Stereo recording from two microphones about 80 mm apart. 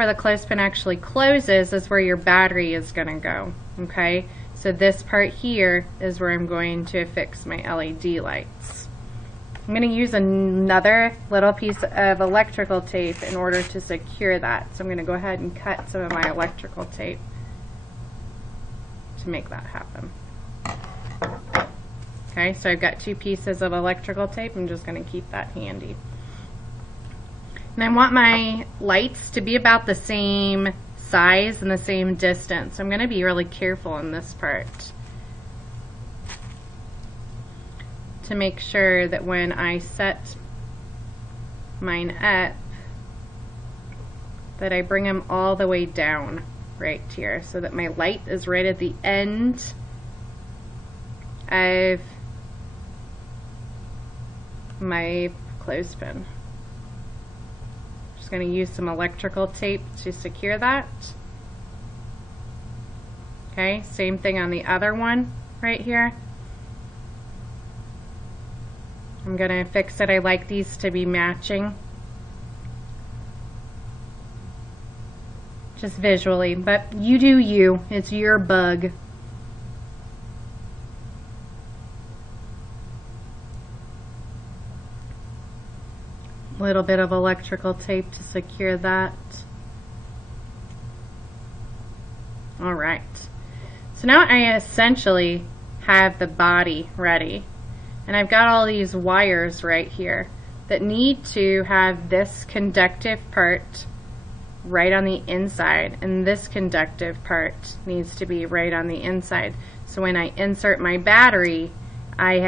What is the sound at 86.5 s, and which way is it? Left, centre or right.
A woman's voice, centre.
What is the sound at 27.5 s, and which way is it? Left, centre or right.
A woman's voice, centre.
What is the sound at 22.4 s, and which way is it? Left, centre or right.
Speech, centre.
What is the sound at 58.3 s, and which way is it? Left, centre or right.
Speech, centre.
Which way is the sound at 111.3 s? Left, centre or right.
Left.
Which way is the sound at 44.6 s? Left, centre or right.
Centre.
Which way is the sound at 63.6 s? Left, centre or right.
Centre.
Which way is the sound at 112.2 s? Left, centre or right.
Centre.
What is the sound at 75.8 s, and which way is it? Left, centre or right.
A woman's voice, centre.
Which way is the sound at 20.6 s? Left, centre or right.
Left.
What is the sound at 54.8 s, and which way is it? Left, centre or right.
Speech, centre.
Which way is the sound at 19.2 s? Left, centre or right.
Centre.